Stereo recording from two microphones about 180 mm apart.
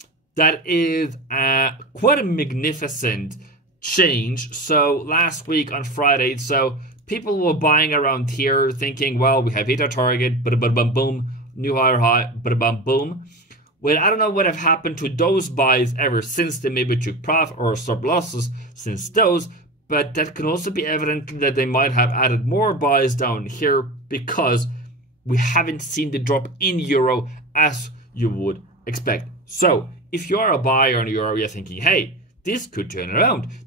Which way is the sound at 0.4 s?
50° left (ahead or behind).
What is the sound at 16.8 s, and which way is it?
Speech, 50° left (ahead or behind).